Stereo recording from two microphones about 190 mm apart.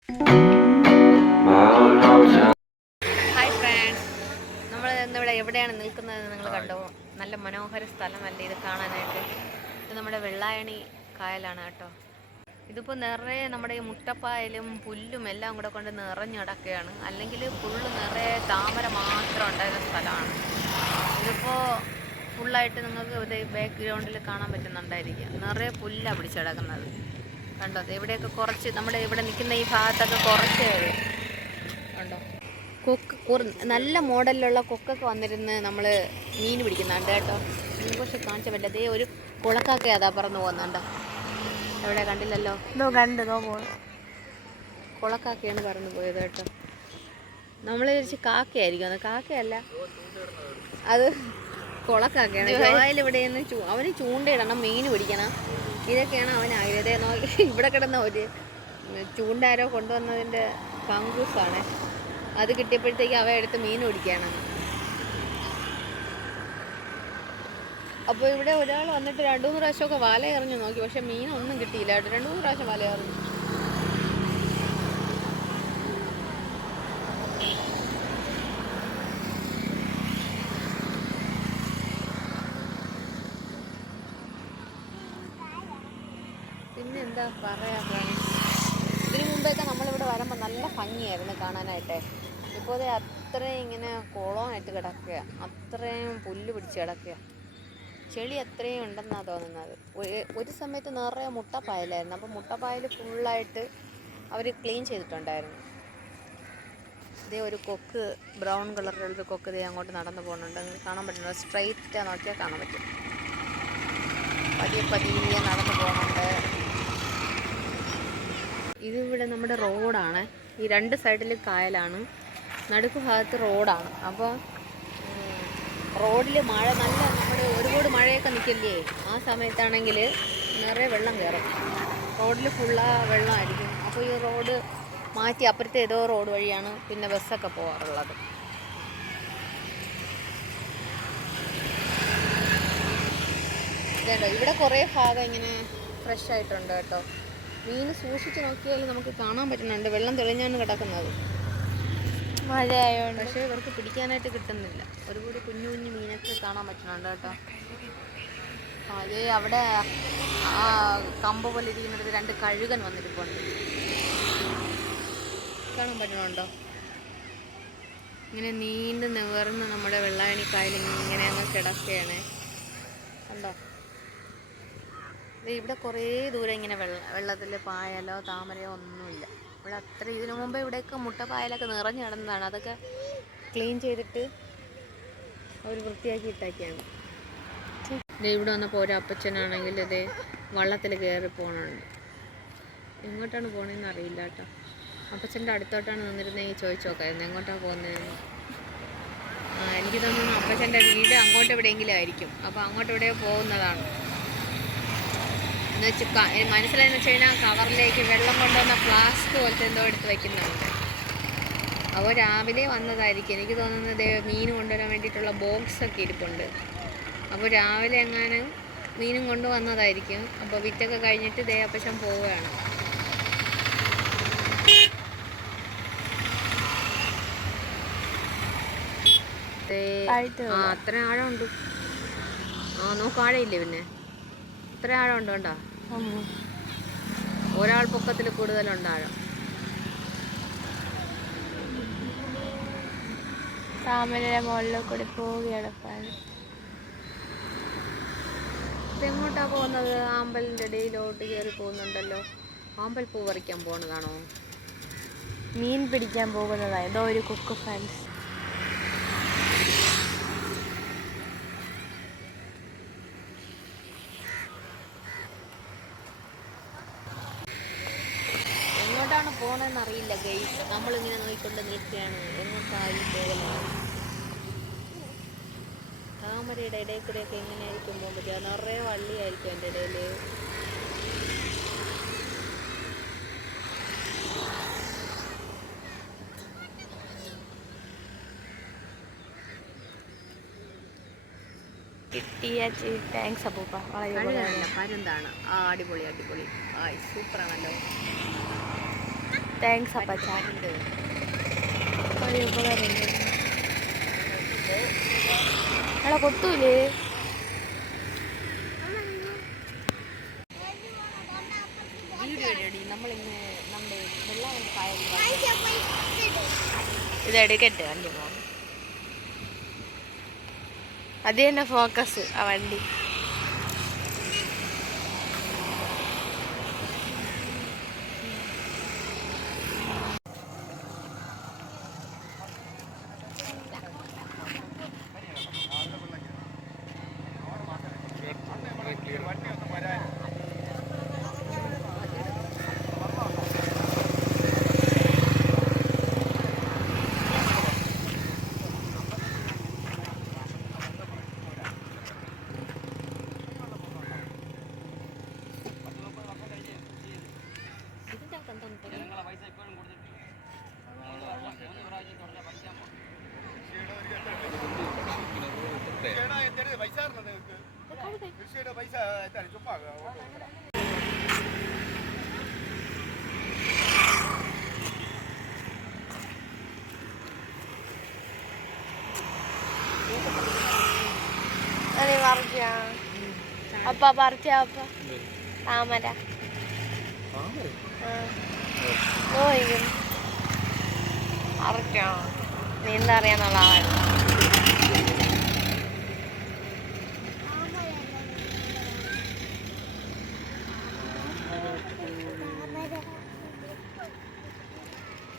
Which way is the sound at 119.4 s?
40° right (ahead or behind).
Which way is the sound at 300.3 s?
25° right (ahead or behind).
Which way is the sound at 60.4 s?
30° right (ahead or behind).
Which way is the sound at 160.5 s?
20° right (ahead or behind).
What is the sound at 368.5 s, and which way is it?
Speech, 25° left (ahead or behind).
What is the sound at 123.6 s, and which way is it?
Speech, 25° right (ahead or behind).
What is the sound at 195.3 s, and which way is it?
Speech, 70° left (ahead or behind).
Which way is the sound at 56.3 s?
40° right (ahead or behind).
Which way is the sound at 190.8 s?
65° left (ahead or behind).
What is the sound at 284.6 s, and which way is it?
Vehicle, 15° right (ahead or behind).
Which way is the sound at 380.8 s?
45° left (ahead or behind).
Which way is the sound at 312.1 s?
40° right (ahead or behind).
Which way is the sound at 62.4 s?
50° right (ahead or behind).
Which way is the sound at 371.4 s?
65° left (ahead or behind).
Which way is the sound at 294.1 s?
60° right (ahead or behind).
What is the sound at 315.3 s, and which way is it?
Vehicle, 30° left (ahead or behind).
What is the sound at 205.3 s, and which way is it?
Speech, 65° left (ahead or behind).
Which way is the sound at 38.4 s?
30° right (ahead or behind).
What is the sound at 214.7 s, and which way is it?
Speech, 55° left (ahead or behind).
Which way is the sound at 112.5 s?
50° right (ahead or behind).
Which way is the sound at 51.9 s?
55° right (ahead or behind).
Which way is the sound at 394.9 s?
55° left (ahead or behind).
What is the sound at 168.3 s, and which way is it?
Speech, 50° left (ahead or behind).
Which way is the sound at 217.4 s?
55° left (ahead or behind).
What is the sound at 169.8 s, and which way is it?
Speech, 35° left (ahead or behind).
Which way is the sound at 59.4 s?
45° right (ahead or behind).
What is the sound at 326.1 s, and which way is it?
Vehicle, 30° left (ahead or behind).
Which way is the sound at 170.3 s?
60° left (ahead or behind).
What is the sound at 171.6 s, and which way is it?
Speech, 30° right (ahead or behind).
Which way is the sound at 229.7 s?
55° left (ahead or behind).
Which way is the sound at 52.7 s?
40° right (ahead or behind).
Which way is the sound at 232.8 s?
55° left (ahead or behind).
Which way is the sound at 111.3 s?
15° right (ahead or behind).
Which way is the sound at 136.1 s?
25° right (ahead or behind).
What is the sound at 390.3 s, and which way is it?
Vehicle, 30° right (ahead or behind).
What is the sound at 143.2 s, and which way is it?
Vehicle, 40° left (ahead or behind).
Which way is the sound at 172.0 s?
40° right (ahead or behind).